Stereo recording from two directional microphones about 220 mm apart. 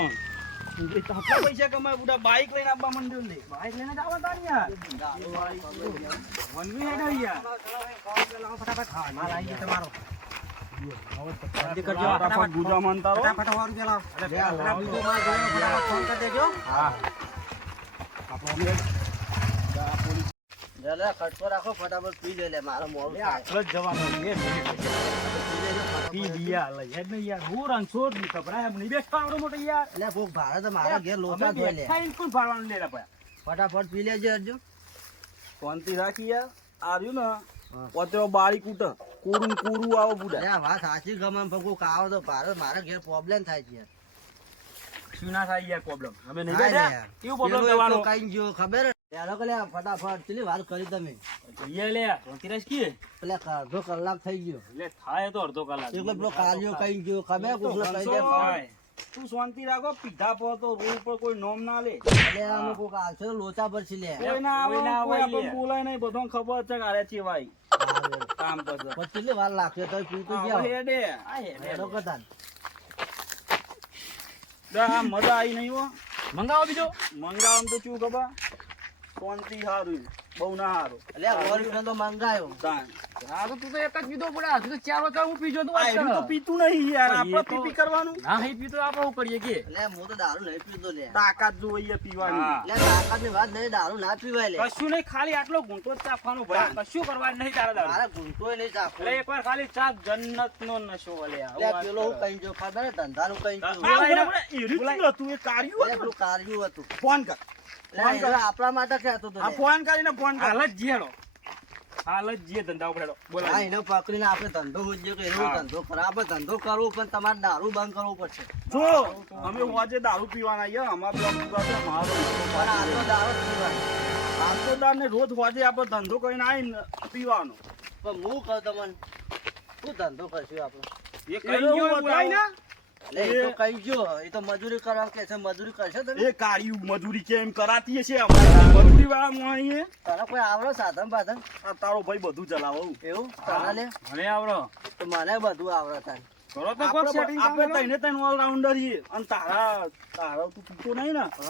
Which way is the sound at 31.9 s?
20° left (ahead or behind).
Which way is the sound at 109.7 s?
15° left (ahead or behind).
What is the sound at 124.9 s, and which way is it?
Speech, 25° left (ahead or behind).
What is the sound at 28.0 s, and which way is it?
Speech, 10° right (ahead or behind).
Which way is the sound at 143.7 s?
10° right (ahead or behind).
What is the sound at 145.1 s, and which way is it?
Speech, 10° right (ahead or behind).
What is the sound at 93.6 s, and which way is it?
Speech, 10° right (ahead or behind).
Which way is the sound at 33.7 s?
35° right (ahead or behind).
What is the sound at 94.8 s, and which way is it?
Speech, 5° left (ahead or behind).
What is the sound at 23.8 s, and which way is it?
Speech, centre (ahead or behind).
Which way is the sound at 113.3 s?
15° right (ahead or behind).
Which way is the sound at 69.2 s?
25° right (ahead or behind).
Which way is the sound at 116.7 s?
15° right (ahead or behind).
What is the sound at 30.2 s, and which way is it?
Speech, 65° right (ahead or behind).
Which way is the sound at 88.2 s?
10° right (ahead or behind).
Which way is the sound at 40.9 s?
55° right (ahead or behind).